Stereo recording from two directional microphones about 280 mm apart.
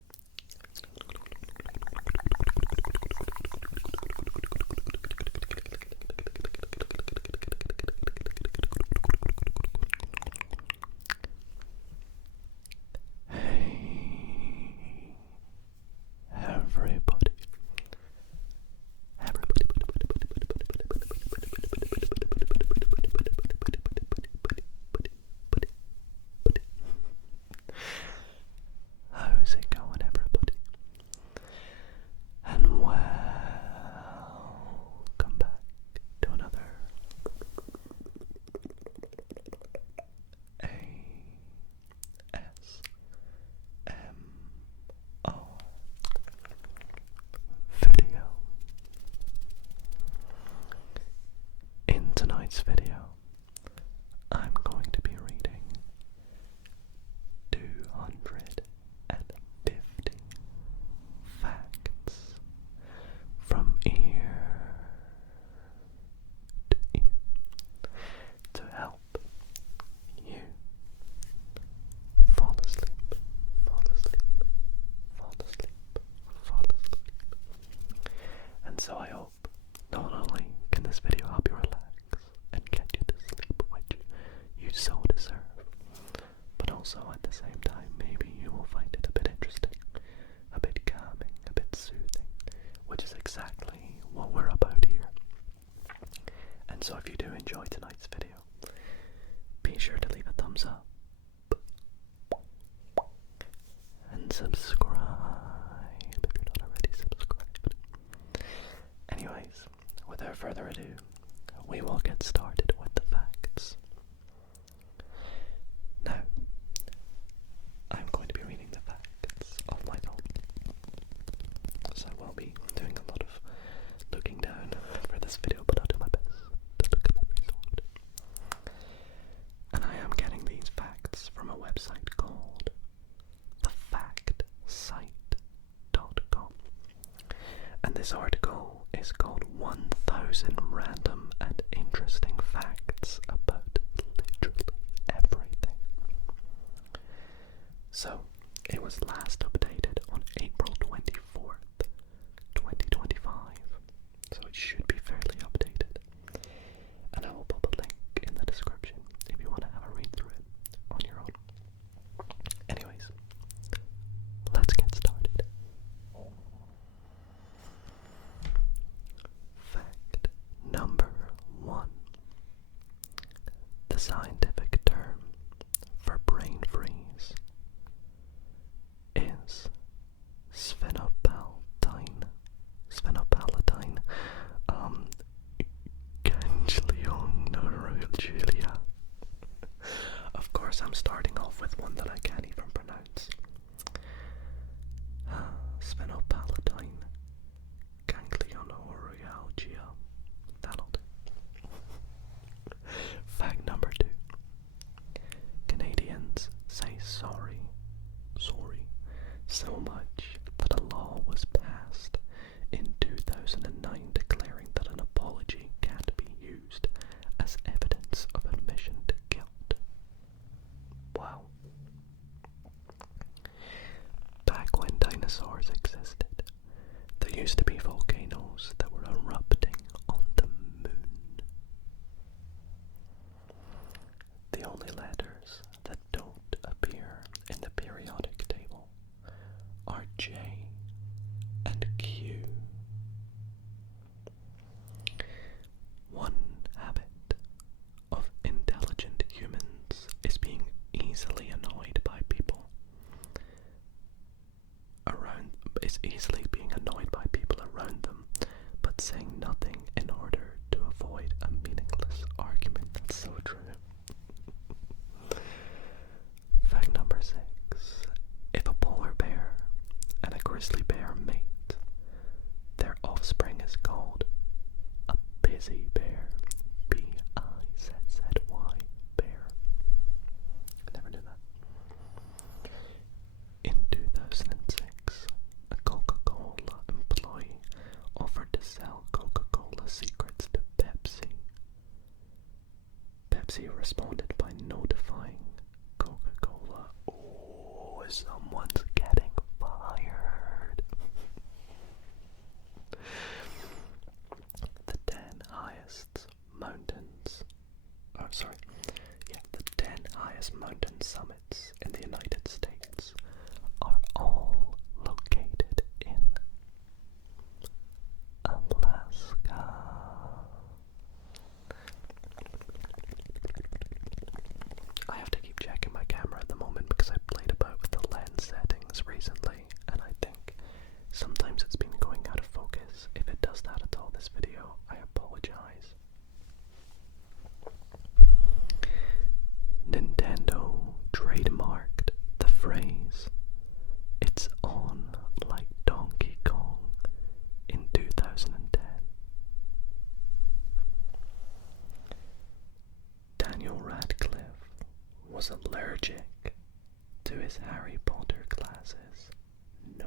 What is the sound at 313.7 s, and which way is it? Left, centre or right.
Whispering, right.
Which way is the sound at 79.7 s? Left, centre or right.
Left.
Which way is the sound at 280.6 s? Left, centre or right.
Centre.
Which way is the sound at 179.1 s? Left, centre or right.
Left.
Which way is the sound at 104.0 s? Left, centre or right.
Left.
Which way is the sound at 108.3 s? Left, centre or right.
Left.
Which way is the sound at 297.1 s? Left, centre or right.
Right.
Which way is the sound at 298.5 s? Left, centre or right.
Left.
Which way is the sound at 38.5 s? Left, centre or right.
Right.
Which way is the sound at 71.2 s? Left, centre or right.
Centre.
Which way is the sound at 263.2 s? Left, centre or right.
Right.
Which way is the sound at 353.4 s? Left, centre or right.
Right.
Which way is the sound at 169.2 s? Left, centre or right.
Left.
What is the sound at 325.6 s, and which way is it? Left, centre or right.
Whispering, left.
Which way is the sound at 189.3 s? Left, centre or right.
Centre.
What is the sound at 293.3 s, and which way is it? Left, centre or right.
Whispering, right.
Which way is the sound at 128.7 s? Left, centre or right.
Centre.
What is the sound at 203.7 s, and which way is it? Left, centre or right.
Whispering, left.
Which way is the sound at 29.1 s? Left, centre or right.
Right.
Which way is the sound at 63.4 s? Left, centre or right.
Left.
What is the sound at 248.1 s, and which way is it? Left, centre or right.
Whispering, right.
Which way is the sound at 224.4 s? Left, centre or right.
Left.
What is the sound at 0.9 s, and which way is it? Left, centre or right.
Stomach rumble, left.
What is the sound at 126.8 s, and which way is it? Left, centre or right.
Whispering, left.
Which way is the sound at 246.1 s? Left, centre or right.
Right.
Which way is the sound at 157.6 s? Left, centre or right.
Right.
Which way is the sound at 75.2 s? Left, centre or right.
Centre.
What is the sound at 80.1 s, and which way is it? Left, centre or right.
Whispering, left.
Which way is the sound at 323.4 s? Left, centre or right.
Right.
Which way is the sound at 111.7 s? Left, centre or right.
Left.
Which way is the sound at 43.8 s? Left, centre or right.
Right.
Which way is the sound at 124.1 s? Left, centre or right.
Left.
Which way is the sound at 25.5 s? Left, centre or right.
Left.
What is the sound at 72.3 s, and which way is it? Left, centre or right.
Whispering, left.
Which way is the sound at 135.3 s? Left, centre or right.
Right.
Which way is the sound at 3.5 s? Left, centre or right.
Centre.